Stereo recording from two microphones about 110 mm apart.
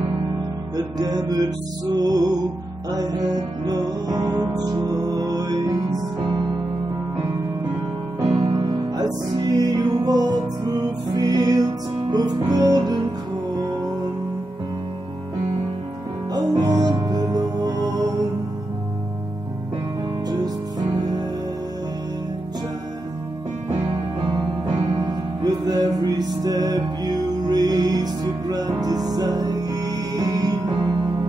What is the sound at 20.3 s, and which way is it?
Music, 35° right (ahead or behind).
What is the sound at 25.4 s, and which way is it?
Music, 35° right (ahead or behind).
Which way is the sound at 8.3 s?
40° right (ahead or behind).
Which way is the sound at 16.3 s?
35° right (ahead or behind).